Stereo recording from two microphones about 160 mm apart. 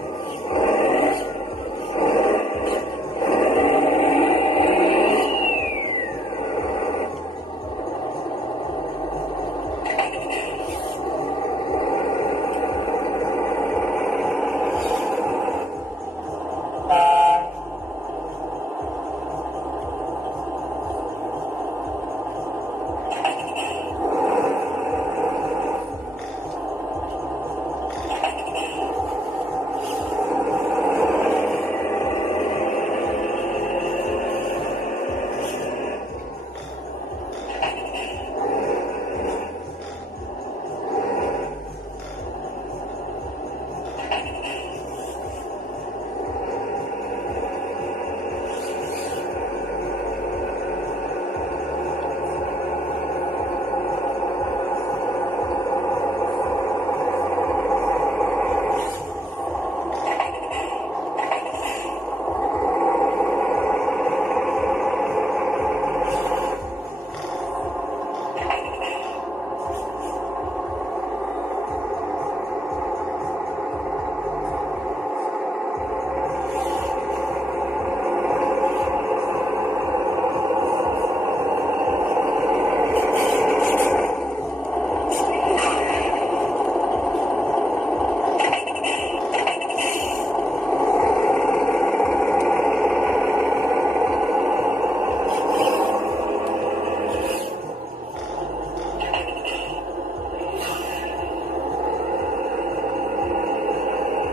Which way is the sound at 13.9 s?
Centre (ahead or behind).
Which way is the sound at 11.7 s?
30° left (ahead or behind).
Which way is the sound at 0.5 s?
30° left (ahead or behind).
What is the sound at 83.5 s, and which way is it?
Vehicle, 10° left (ahead or behind).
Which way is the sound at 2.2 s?
30° left (ahead or behind).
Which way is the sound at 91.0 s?
Centre (ahead or behind).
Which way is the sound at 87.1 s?
Centre (ahead or behind).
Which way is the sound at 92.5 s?
Centre (ahead or behind).